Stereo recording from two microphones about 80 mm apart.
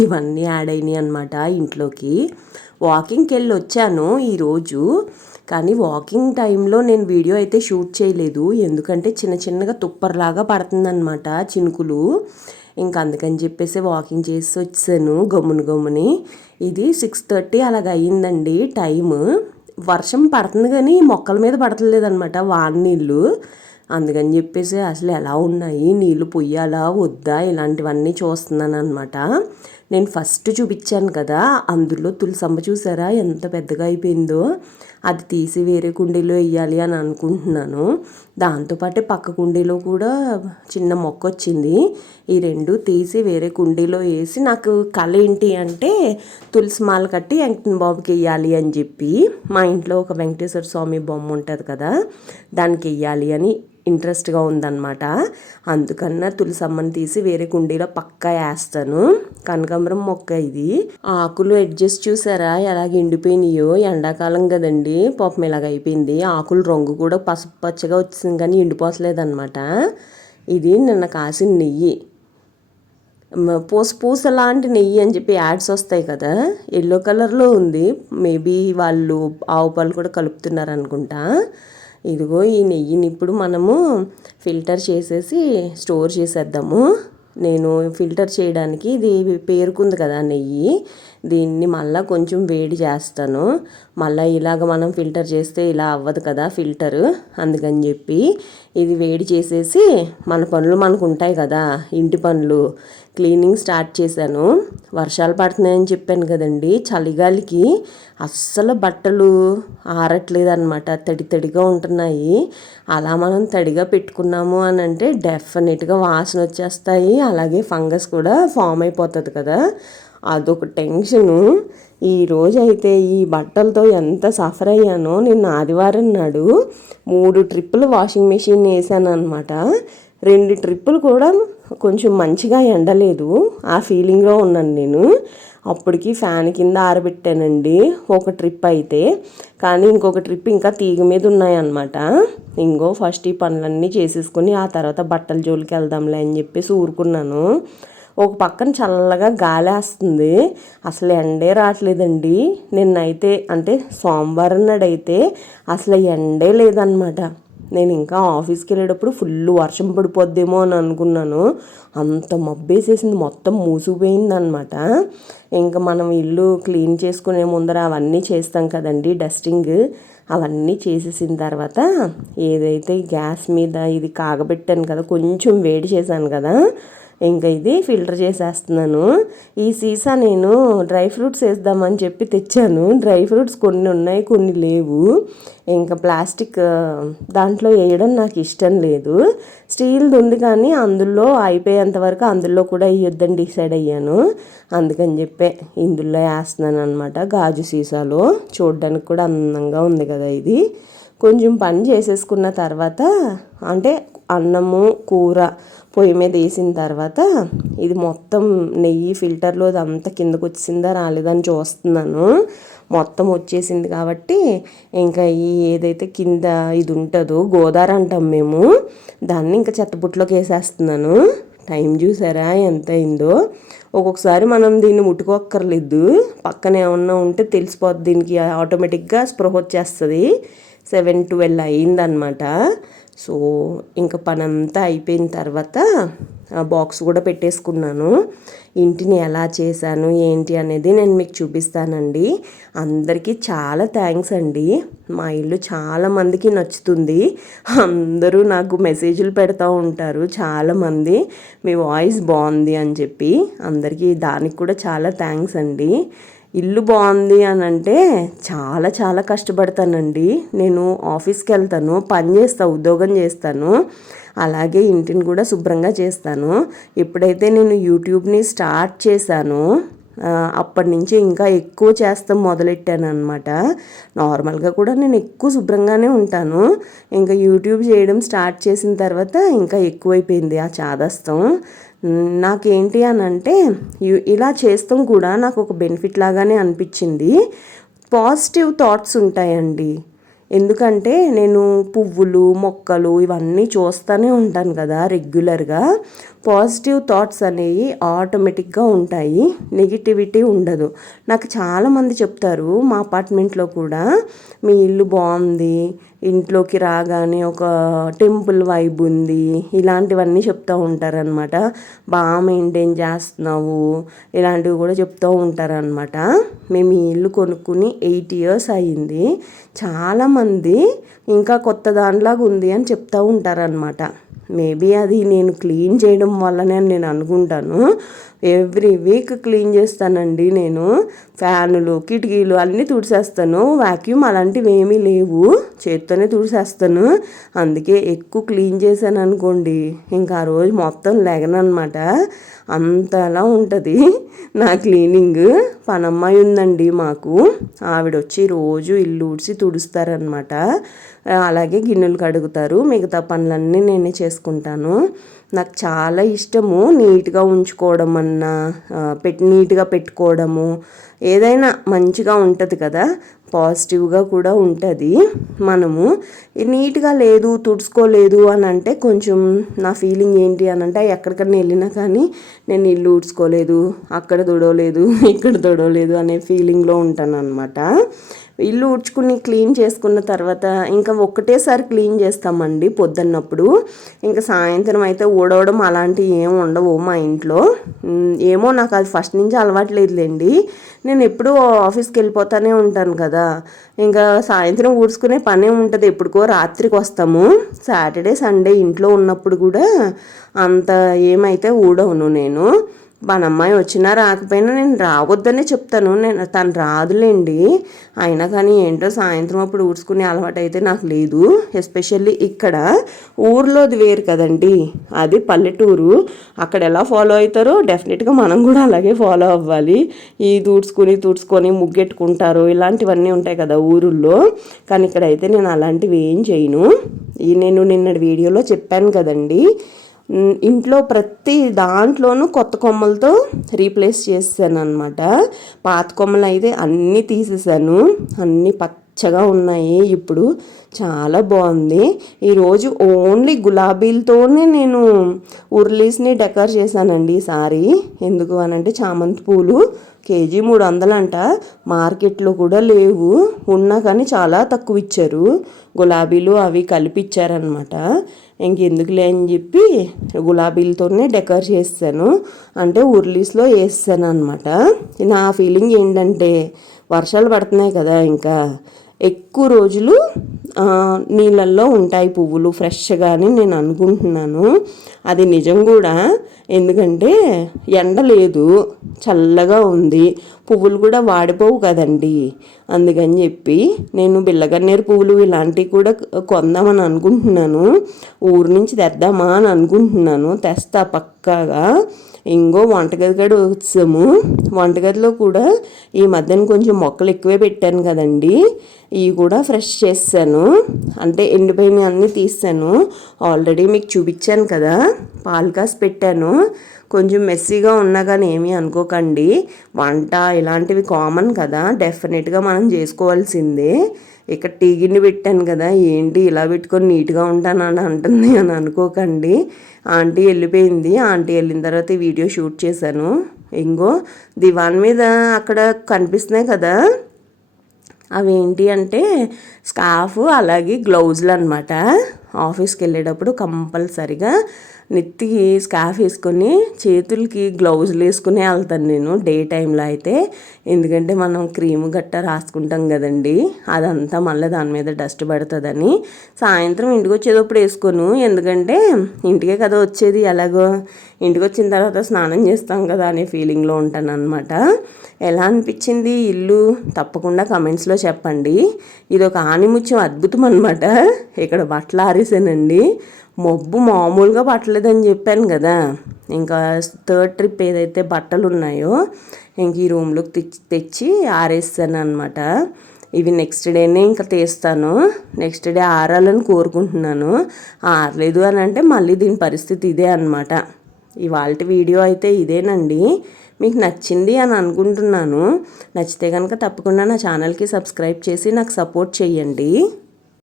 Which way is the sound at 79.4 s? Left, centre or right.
Left.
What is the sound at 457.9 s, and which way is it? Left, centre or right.
A woman's voice, left.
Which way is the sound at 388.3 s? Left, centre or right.
Left.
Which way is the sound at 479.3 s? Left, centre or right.
Left.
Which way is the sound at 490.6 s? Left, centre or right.
Left.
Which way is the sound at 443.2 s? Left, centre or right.
Left.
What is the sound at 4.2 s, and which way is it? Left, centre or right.
Speech, left.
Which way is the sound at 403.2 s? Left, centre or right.
Left.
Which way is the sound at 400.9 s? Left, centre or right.
Left.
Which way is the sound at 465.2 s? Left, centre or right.
Left.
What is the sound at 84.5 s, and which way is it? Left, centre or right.
A woman's voice, left.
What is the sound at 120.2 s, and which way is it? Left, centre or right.
Speech, left.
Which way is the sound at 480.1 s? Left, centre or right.
Left.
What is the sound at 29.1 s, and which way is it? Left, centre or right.
A woman's voice, left.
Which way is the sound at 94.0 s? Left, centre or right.
Left.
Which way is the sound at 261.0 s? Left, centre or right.
Left.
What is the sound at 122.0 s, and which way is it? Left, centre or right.
Speech, left.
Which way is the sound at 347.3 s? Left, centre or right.
Centre.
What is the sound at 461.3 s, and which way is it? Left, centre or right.
A woman's voice, left.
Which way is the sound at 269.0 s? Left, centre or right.
Left.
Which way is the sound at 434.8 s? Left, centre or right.
Left.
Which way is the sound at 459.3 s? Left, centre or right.
Left.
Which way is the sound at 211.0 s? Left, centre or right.
Left.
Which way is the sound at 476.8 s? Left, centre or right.
Left.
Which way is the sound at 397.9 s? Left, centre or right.
Left.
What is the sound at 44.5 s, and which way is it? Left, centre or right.
A woman's voice, left.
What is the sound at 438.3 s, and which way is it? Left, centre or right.
A woman's voice, left.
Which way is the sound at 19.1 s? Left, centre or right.
Left.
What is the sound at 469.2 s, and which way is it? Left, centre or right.
A woman's voice, left.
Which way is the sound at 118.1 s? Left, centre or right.
Left.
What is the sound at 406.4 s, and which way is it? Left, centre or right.
A woman's voice, left.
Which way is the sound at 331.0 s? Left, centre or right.
Left.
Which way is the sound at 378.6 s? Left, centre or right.
Left.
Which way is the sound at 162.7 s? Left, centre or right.
Left.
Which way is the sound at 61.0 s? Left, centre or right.
Left.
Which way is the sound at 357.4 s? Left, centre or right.
Centre.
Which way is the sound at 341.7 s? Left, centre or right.
Left.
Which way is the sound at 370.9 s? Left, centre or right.
Left.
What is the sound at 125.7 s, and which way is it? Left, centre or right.
Speech, centre.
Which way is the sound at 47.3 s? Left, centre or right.
Left.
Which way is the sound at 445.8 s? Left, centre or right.
Left.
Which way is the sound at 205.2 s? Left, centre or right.
Left.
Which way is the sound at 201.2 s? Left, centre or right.
Left.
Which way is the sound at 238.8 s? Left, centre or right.
Left.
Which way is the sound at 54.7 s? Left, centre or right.
Left.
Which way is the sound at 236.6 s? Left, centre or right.
Left.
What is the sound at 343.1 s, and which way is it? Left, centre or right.
A woman's voice, left.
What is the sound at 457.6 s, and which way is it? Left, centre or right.
A woman's voice, left.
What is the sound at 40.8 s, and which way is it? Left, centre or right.
Speech, left.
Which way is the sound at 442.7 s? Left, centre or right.
Left.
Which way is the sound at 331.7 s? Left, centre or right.
Left.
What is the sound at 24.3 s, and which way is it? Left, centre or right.
A woman's voice, left.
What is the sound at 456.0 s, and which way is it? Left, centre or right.
Speech, left.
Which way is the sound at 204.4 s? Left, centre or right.
Left.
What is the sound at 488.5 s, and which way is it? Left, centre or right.
Speech, left.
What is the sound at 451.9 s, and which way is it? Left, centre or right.
A woman's voice, left.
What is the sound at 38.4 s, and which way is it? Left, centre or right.
A woman's voice, left.